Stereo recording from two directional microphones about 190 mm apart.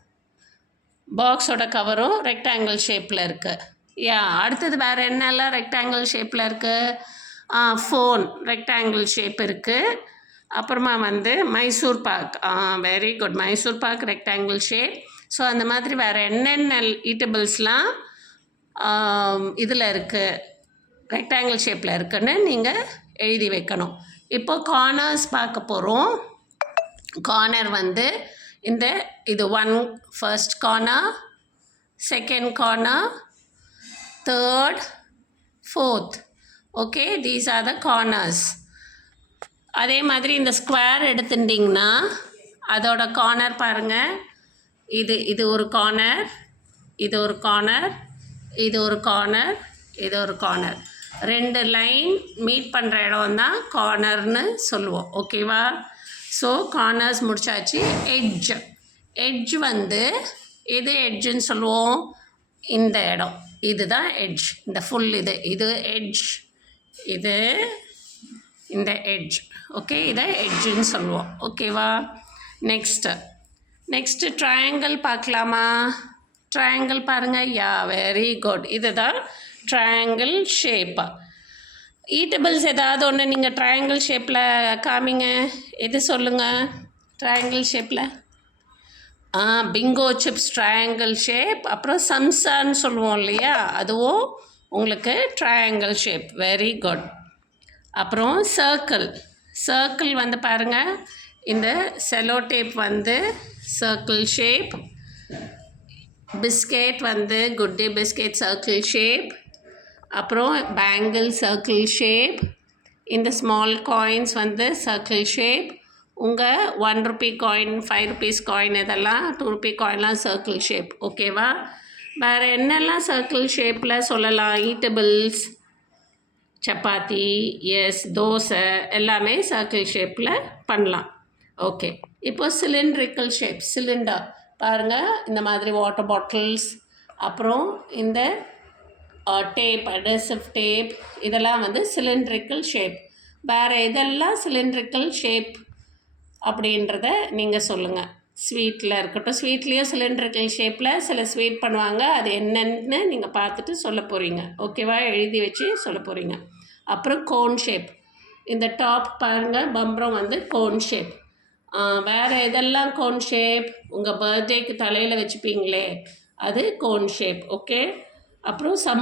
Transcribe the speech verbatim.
பாக்ஸோட கவரும் ரெக்டாங்கிள் ஷேப்பில் இருக்குது. யா அடுத்தது வேறு என்னெல்லாம் ரெக்டாங்கிள் ஷேப்பில் இருக்குது? ஃபோன் ரெக்டாங்கிள் ஷேப் இருக்குது. அப்புறமா வந்து Mysore pak, very good, Mysore pak rectangle shape. So அந்த மாதிரி வேறு என்னென்ன ஈட்டபிள்ஸ்லாம் இதில் இருக்குது, ரெக்டாங்கிள் ஷேப்பில் இருக்குன்னு நீங்கள் எழுதி வைக்கணும். இப்போ கார்னர்ஸ் பார்க்க போகிறோம். கார்னர் வந்து இந்த இது one first corner, second corner, third, fourth. Okay, these are the corners. அதே மாதிரி இந்த ஸ்கொயர் எடுத்துட்டிங்கன்னா அதோட கார்னர் பாருங்கள். இது இது ஒரு கார்னர், இது ஒரு கார்னர், இது ஒரு கார்னர், இது ஒரு கார்னர். ரெண்டு லைன் மீட் பண்ணுற இடம் தான் கார்னர்னு சொல்லுவோம். ஓகேவா? ஸோ கார்னர்ஸ் முடிச்சாச்சு. எட்ஜ், எட்ஜ் வந்து எது எட்ஜுன்னு சொல்லுவோம்? இந்த இடம் இதுதான் எட்ஜ். இந்த ஃபுல் இது இது எட்ஜ், இது இந்த எட்ஜ். ஓகே, இதை எட்ஜுன்னு சொல்லுவோம். ஓகேவா? நெக்ஸ்ட்டு நெக்ஸ்ட்டு ட்ரையாங்கிள் பார்க்கலாமா? ட்ரையாங்கிள் பாருங்கள். யா வெரி குட், இதுதான் ட்ரையாங்கிள் ஷேப்பு. ஈட்டபிள்ஸ் ஏதாவது ஒன்று நீங்கள் ட்ரையாங்கிள் ஷேப்பில் காமிங்க. எது சொல்லுங்கள் ட்ரையாங்கிள் ஷேப்பில்? ஆ பிங்கோ சிப்ஸ் ட்ரையாங்கிள் ஷேப். அப்புறம் சம்சான்னு சொல்லுவோம் இல்லையா, அதுவும் உங்களுக்கு ட்ரையாங்கிள் ஷேப். Very good. அப்புறம் சர்க்கிள், சர்க்கிள் வந்து பாருங்கள், இந்த செலோ டேப் வந்து சர்க்கிள் ஷேப். பிஸ்கெட் வந்து good day biscuit circle shape. அப்புறம் பேங்கிள் சர்க்கிள் ஷேப். இந்த ஸ்மால் காயின்ஸ் வந்து சர்க்கிள் ஷேப். உங்கள் one rupee coin, five rupees coin, இதெல்லாம் டூ ருபி காயின்லாம் சர்க்கிள் ஷேப். ஓகேவா? வேறு என்னெல்லாம் சர்க்கிள் ஷேப்பில் சொல்லலாம்? ஈட்டபிள்ஸ், சப்பாத்தி, எஸ், தோசை எல்லாமே சர்க்கிள் ஷேப்பில் பண்ணலாம். ஓகே, இப்போ சிலிண்ட்ரிக்கல் ஷேப். சிலிண்டர் பாருங்கள், இந்த மாதிரி வாட்டர் பாட்டில்ஸ், அப்புறம் இந்த டேப், அடெசிவ் டேப், இதெல்லாம் வந்து சிலிண்ட்ரிக்கல் ஷேப். வேறு இதெல்லாம் சிலிண்ட்ரிக்கல் ஷேப் அப்படின்றத நீங்கள் சொல்லுங்கள். ஸ்வீட்டில் இருக்கட்டும், ஸ்வீட்லேயும் சிலிண்ட்ரிக்கல் ஷேப்பில் சில ஸ்வீட் பண்ணுவாங்க, அது என்னென்னு நீங்கள் பார்த்துட்டு சொல்ல போகிறீங்க. ஓகேவா? எழுதி வச்சு சொல்ல போகிறீங்க. அப்புறம் கோன் ஷேப், இந்த டாப் பாருங்கள், பம்பரம் வந்து கோன் ஷேப். வேறு இதெல்லாம் கோன் ஷேப், உங்கள் பர்த்டேக்கு தலையில் வச்சுப்பீங்களே அது கோன் ஷேப். ஓகே, அப்புறம் சம்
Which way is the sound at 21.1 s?
20° right (ahead or behind).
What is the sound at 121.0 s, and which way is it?
A woman's voice, 25° right (ahead or behind).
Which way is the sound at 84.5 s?
20° right (ahead or behind).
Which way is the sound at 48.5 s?
25° right (ahead or behind).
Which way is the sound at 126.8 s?
20° right (ahead or behind).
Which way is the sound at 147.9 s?
40° right (ahead or behind).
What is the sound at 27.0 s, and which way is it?
A woman's voice, 25° right (ahead or behind).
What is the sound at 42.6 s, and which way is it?
A woman's voice, 20° right (ahead or behind).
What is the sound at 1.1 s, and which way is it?
Speech, 30° right (ahead or behind).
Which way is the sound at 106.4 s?
20° right (ahead or behind).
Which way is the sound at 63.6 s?
15° right (ahead or behind).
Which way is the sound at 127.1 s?
20° right (ahead or behind).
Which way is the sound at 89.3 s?
25° right (ahead or behind).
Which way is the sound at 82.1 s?
25° right (ahead or behind).